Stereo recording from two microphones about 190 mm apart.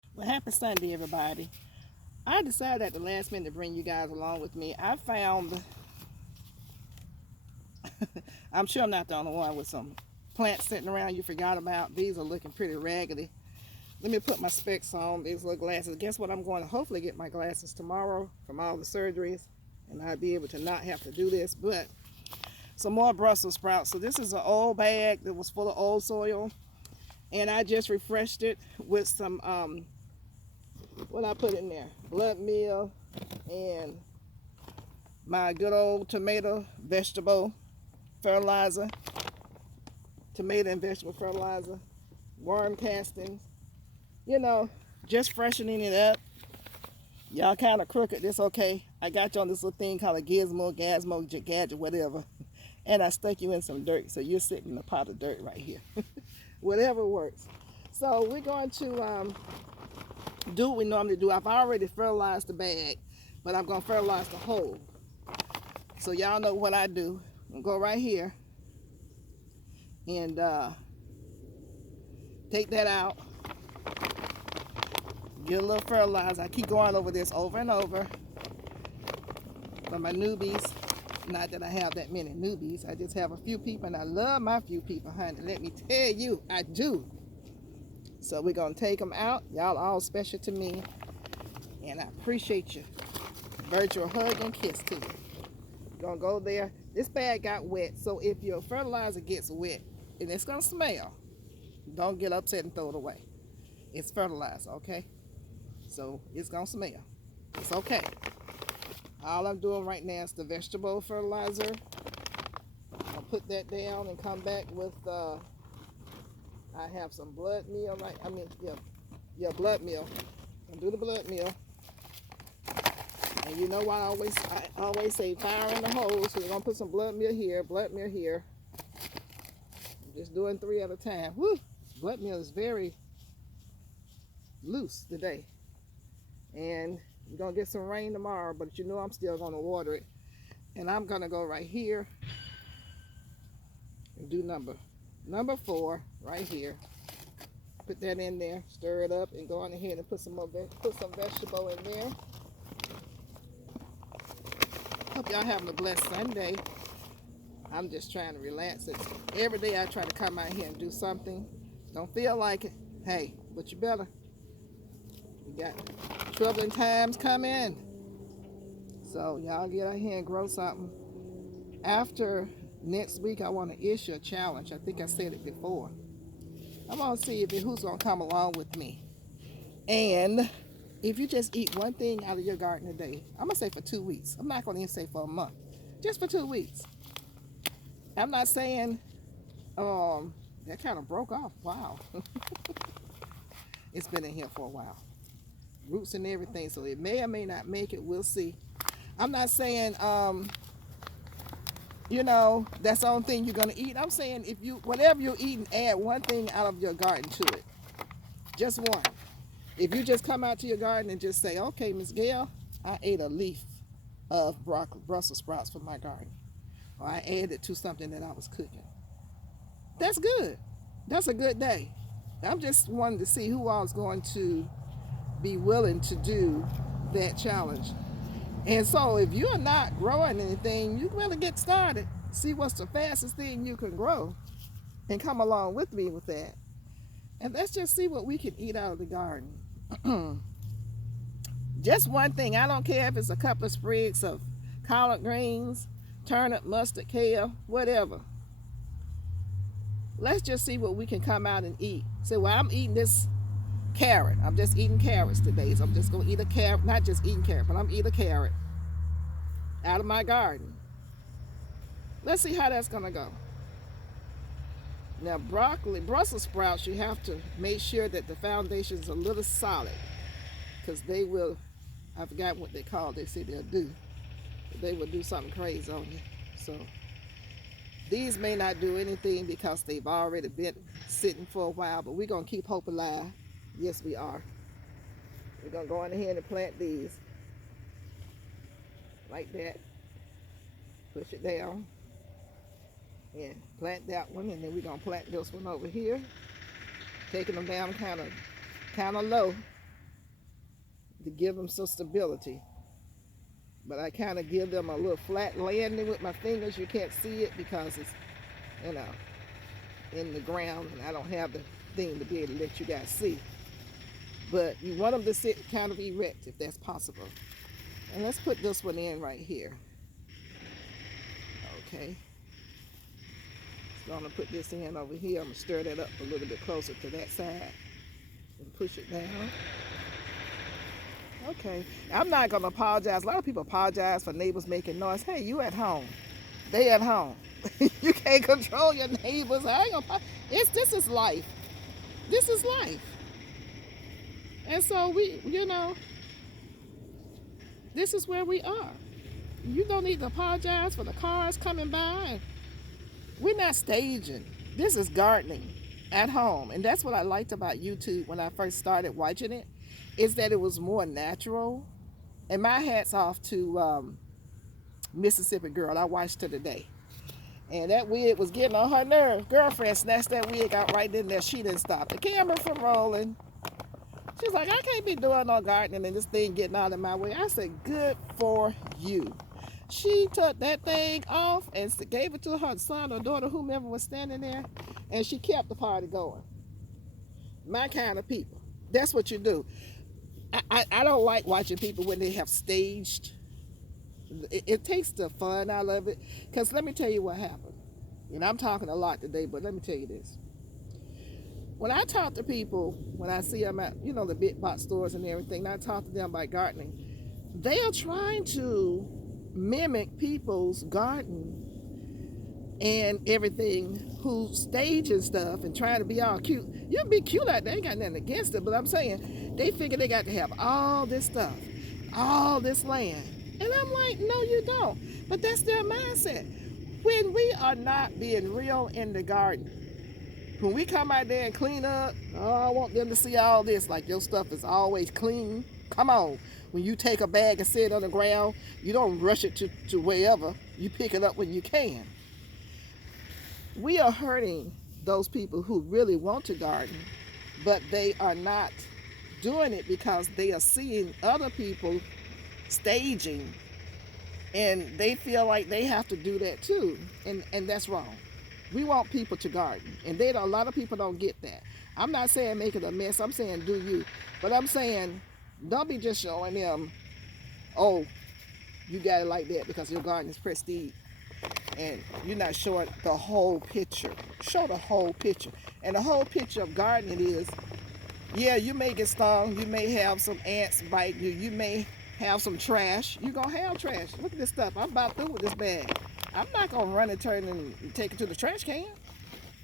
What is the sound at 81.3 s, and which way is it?
Speech, 35° right (ahead or behind).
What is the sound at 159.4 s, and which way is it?
Speech, 30° right (ahead or behind).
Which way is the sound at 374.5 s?
30° right (ahead or behind).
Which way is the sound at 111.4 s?
10° right (ahead or behind).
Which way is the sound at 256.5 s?
30° right (ahead or behind).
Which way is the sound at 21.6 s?
35° right (ahead or behind).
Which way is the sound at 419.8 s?
25° right (ahead or behind).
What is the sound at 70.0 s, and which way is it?
Speech, 25° right (ahead or behind).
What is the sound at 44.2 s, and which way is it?
Speech, 30° right (ahead or behind).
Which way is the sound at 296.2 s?
65° right (ahead or behind).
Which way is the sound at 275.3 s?
30° right (ahead or behind).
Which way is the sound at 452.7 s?
35° right (ahead or behind).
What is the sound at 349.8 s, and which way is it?
Speech, 25° right (ahead or behind).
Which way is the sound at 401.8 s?
25° right (ahead or behind).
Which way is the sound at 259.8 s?
30° right (ahead or behind).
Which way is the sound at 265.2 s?
30° right (ahead or behind).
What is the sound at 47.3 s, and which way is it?
Speech, 35° right (ahead or behind).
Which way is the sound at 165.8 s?
10° right (ahead or behind).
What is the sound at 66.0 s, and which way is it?
Speech, 35° right (ahead or behind).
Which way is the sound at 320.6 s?
65° right (ahead or behind).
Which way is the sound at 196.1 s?
30° right (ahead or behind).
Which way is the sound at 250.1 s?
30° right (ahead or behind).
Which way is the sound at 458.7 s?
25° right (ahead or behind).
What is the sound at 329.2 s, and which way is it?
Vehicle, 65° right (ahead or behind).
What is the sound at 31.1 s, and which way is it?
Speech, 30° right (ahead or behind).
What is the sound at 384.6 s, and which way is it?
Speech, 10° right (ahead or behind).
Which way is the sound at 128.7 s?
Centre (ahead or behind).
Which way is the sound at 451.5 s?
60° right (ahead or behind).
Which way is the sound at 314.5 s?
10° right (ahead or behind).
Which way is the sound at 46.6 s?
45° right (ahead or behind).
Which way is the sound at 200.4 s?
5° left (ahead or behind).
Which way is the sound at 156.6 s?
15° right (ahead or behind).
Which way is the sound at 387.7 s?
30° right (ahead or behind).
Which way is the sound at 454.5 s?
35° right (ahead or behind).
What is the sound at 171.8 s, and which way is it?
Speech, 25° right (ahead or behind).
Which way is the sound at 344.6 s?
25° right (ahead or behind).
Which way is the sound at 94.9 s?
15° right (ahead or behind).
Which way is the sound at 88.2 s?
15° right (ahead or behind).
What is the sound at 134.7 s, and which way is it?
Speech, 20° right (ahead or behind).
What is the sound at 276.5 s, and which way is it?
Speech, 60° right (ahead or behind).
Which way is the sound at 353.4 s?
25° right (ahead or behind).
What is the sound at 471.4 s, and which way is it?
Vehicle, 15° right (ahead or behind).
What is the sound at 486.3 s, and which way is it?
Speech, 40° right (ahead or behind).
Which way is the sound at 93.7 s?
30° right (ahead or behind).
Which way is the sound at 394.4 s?
25° right (ahead or behind).